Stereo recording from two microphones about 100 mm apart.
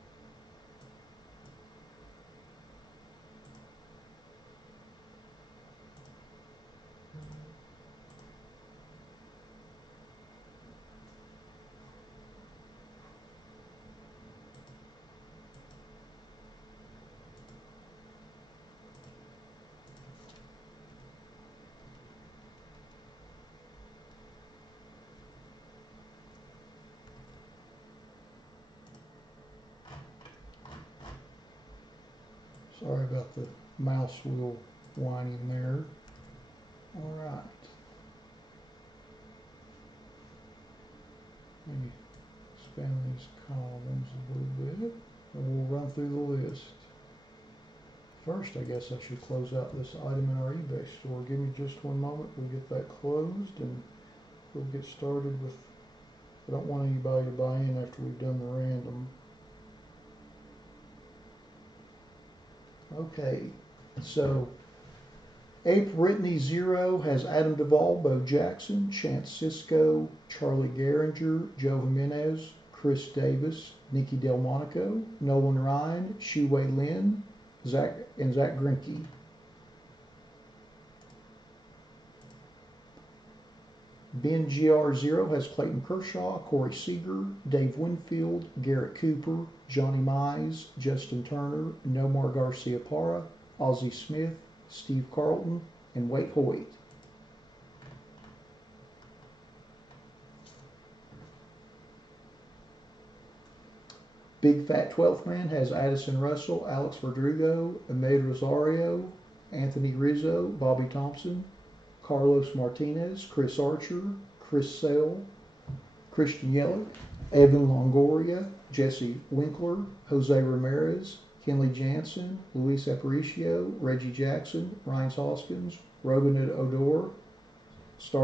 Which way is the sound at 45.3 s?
45° left (ahead or behind).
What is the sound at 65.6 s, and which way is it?
Speech, 45° left (ahead or behind).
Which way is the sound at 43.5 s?
45° left (ahead or behind).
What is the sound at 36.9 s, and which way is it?
Speech, 40° left (ahead or behind).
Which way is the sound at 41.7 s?
40° left (ahead or behind).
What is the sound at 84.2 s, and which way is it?
Speech, 45° left (ahead or behind).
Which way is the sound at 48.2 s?
45° left (ahead or behind).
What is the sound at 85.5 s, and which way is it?
Speech, 40° left (ahead or behind).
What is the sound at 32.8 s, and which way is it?
Speech, 40° left (ahead or behind).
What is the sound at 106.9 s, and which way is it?
Speech, 45° left (ahead or behind).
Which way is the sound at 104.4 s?
40° left (ahead or behind).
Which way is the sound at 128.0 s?
45° left (ahead or behind).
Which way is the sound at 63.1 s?
45° left (ahead or behind).